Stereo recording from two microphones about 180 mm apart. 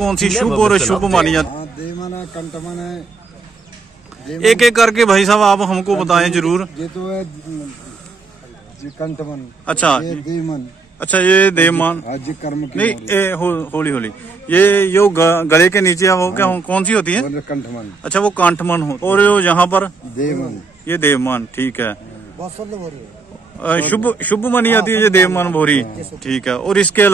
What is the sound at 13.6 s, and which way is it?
A man's voice, 10° left (ahead or behind).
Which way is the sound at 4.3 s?
Centre (ahead or behind).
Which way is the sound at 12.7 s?
10° left (ahead or behind).